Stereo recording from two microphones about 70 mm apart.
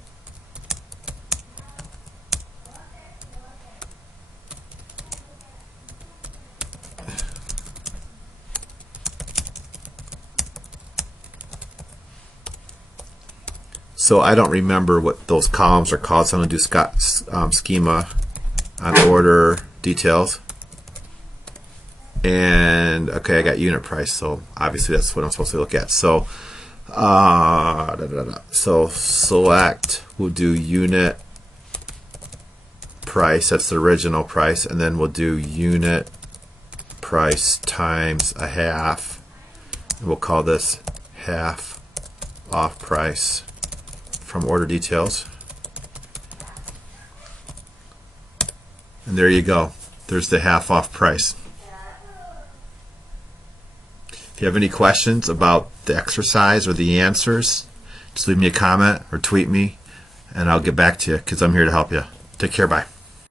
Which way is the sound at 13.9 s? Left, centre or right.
Centre.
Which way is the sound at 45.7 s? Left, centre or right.
Centre.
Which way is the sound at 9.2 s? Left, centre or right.
Centre.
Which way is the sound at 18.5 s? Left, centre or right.
Centre.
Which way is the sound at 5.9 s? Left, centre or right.
Centre.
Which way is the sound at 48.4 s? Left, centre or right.
Centre.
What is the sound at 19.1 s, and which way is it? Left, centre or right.
Speech, centre.